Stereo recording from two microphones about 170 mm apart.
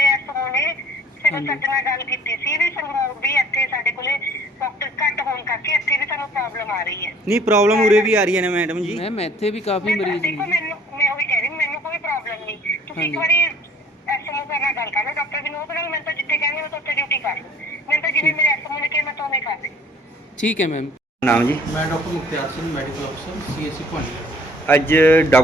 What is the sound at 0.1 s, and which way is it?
Telephone, 20° left (ahead or behind).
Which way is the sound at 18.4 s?
20° left (ahead or behind).